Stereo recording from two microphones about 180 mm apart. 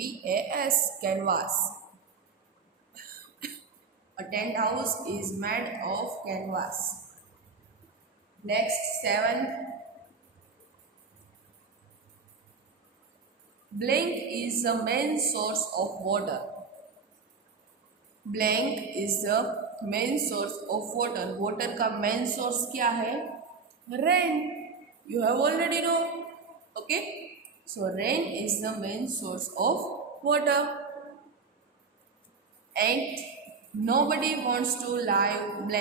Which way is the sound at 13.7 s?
55° right (ahead or behind).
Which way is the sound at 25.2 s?
60° right (ahead or behind).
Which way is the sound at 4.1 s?
55° right (ahead or behind).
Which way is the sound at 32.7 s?
55° right (ahead or behind).